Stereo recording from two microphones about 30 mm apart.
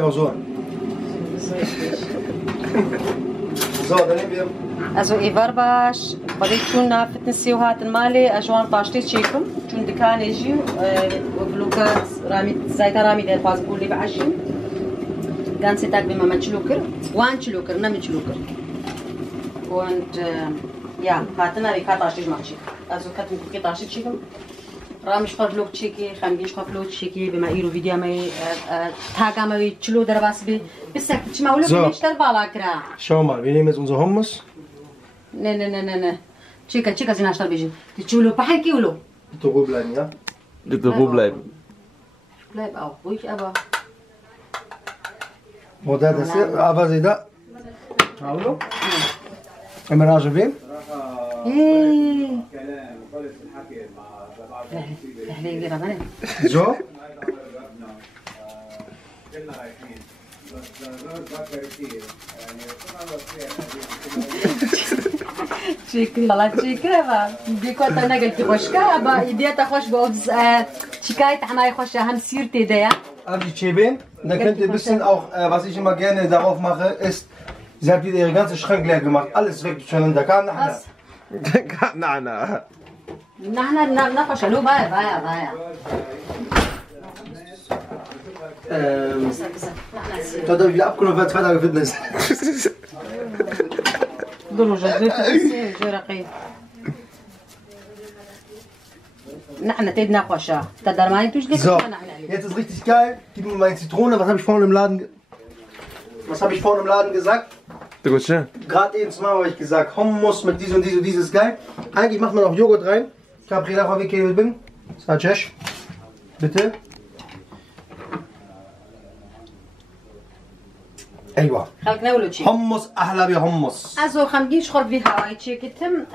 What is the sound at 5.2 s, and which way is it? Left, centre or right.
Speech, right.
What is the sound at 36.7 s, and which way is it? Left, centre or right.
A woman's voice, right.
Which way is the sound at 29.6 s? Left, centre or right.
Right.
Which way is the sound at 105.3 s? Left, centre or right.
Centre.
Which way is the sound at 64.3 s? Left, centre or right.
Centre.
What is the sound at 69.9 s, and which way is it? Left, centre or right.
A man's voice, centre.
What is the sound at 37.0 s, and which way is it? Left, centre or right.
Speech, right.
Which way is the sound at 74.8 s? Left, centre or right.
Centre.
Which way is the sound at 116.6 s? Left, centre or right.
Centre.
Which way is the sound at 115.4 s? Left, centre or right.
Centre.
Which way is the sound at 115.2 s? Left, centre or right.
Centre.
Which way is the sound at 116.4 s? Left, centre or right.
Centre.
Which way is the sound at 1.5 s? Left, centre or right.
Centre.